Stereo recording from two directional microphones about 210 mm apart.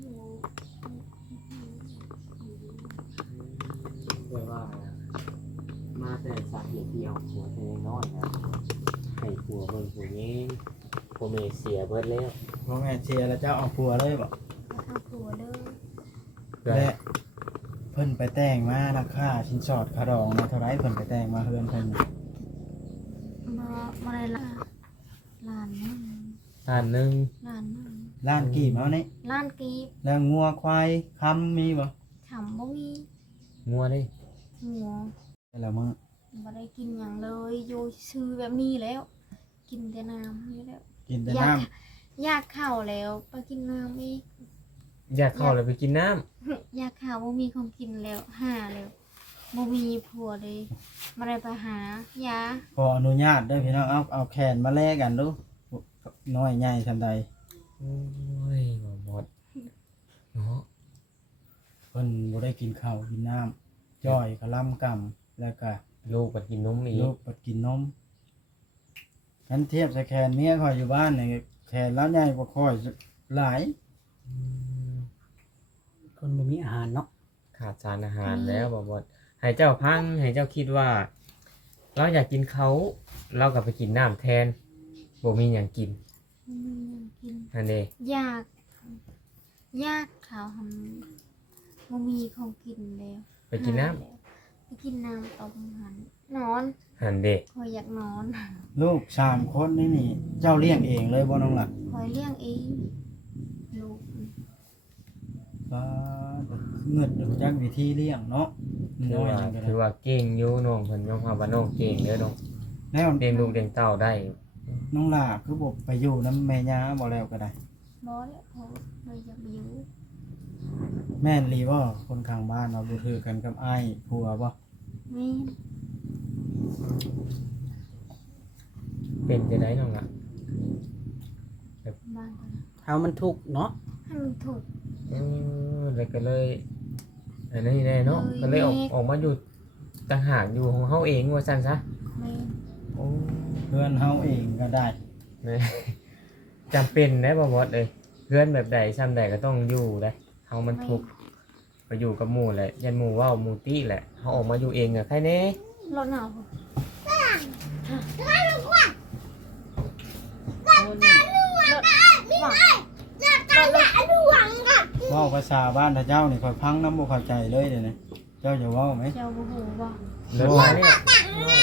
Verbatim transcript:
แต่ว่ามาแต่สาเหตุที่เอาผัวแต่น้อยนะให้ผัวเบิ่งผู้นี้พ่อแม่เสียเบิดแล้วพ่อแม่เสียแล้วเจ้าเอาผัวเลยบ่เอาผัวเลยและเพิ่นไปแต่งมาราคาชิ้นสอดคาดองนะเท่าไรเพิ่นไปแต่งมาเฮือนเพิ่นบ่บ่ได้ละล้านนึงล้านนึงล้านนึงล้านกี่เอานี่ล้านกี่แล้วงัวควายคำมีบ่คำบ่มีงัวดิงัวแต่ละมื้อบ่ได้กินหยังเลยอยู่ซื่อแบบนี้แล้วกินแต่น้ำนี่แล้วกินแต่น้ำอยากข้าวแล้วไปกินน้ำอีกอยากข้าวแล้วไปกินน้ำอยากข้าวบ่มีของกินแล้วหาแล้วบ่มีผัวเลยบ่ได้ไปหายาขออนุญาตเด้อพี่น้องเอาเอาแขนมาแลกกันดูน้อยใหญ่ซั่นใดโอ้ยบ่หมดเนาะเพิ่นบ่ได้กินข้าวกินน้ำจ้อยกะลำกำแล้วก็ลูกก็กินนมอีกลูกก็กินนมคันเทียบใส่แขนเมียข่อยอยู่บ้านนี่แขนแล้วใหญ่กว่าข่อยหลายคนบ่มีอาหารเนาะขาดสารอาหารแล้วบ่บ่ให้เจ้าพังให้เจ้าคิดว่าเราอยากกินเขาเราก็ไปกินน้ำแทนบ่มีหยังกินบ่มีหยังกินอันนี้อยากอยากข้าวหั่นบ่มีของกินแล้วไปกินน้ำไปกินน้ำต้มหั่นนอนหั่นเด้ข่อยอยากนอนลูกสามคนนี่นี่เจ้าเลี้ยงเองเลยบ่น้องล่ะข่อยเลี้ยงเองลูกว่าเงินจักวิธีเลี้ยงเนาะน้อยจังก็ถือว่าเก่งอยู่น้องเพิ่นยอมรับว่าน้องเก่งเด้อน้องแล้วเลี้ยงลูกเลี้ยงเต้าได้น้องล่ะคือบ่ไปอยู่นำแม่ย่าบ่แล้วก็ได้บ่แล้วเขาบ่อยากไปอยู่แม่นลีบ่คนข้างบ้านเราบ่ถือกันกับอ้ายผัวบ่แม่นเป็นจังได๋น้องล่ะแบบบ้านเฮามันทุกข์เนาะให้มันทุกข์เออแล้วก็เลยอันนี้แน่เนาะก็เลยออกออกมาอยู่ต่างหากอยู่ของเฮาเองว่าซั่นซะแม่โอ้เพื่อนเฮาเองก็ได้แม่จำเป็นได้บ่บ่เอ้ยเพื่อนแบบใดซ้ำใดก็ต้องอยู่ได้เฮามันทุกข์ไปอยู่กับหมู่แหละยันหมู่เว้าหมู่ติแหละเฮาออกมาอยู่เองอ่ะใครแน่รถหนาวเว้าภาษาบ้านเจ้านี่ค่อยพังน้ำบ่เข้าใจเลยเด้อนี่เจ้าจะเว้ามั้ยเจ้าบ่ฮู้บ่รถมาเนี่ย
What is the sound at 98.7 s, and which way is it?
Speech, 40° left (ahead or behind).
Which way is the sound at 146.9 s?
55° left (ahead or behind).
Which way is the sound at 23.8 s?
Centre (ahead or behind).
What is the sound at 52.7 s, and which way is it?
Speech, 40° left (ahead or behind).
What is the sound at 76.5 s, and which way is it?
Speech, 5° left (ahead or behind).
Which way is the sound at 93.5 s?
50° left (ahead or behind).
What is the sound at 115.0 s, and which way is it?
Speech, 40° left (ahead or behind).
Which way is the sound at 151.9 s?
50° left (ahead or behind).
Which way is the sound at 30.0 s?
35° left (ahead or behind).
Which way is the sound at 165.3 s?
30° left (ahead or behind).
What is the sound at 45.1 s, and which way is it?
Speech, 50° left (ahead or behind).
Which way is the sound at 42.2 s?
5° left (ahead or behind).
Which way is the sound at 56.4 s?
30° left (ahead or behind).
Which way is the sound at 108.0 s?
40° left (ahead or behind).